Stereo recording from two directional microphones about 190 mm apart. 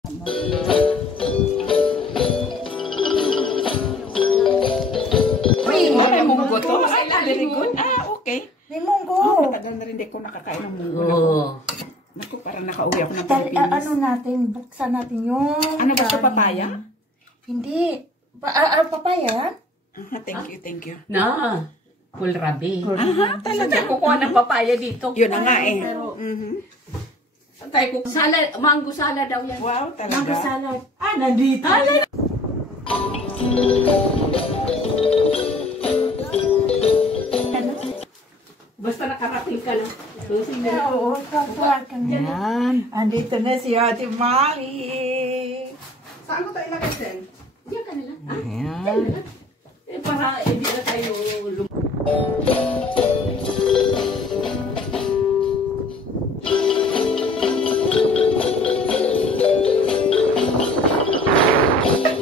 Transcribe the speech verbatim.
Uy, may munggo to. Ay, very good. Ah, okay. May munggo. Oh, matagal na rin di ko nakakain ng munggo. Oh. Naku, parang nakauwi ako ng Pilipinas. Ano natin, buksan natin yung... Ano ba ito, papaya? Hindi. Pa uh, uh, papaya? Uh, thank you, thank you. Na, kohlrabi. Aha, talaga. Kukuha ng papaya dito. Yun na nga eh. Pero, mm-hmm. Tayo, salad, mango salad daw yan. Wow, talaga. Mango salad. Ah, nandito. Ah, basta nakarating ka lang. Oo, kapuha ka na. Yan. Andito na si Ate Mali. Saan ko tayo ilagay din? Diyan ka nila. Ayan. Eh, para hindi na tayo lumabas.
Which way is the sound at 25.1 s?
40° left (ahead or behind).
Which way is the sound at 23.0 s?
35° left (ahead or behind).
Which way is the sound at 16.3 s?
40° left (ahead or behind).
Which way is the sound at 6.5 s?
40° left (ahead or behind).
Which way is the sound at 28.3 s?
15° left (ahead or behind).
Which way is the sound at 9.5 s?
45° left (ahead or behind).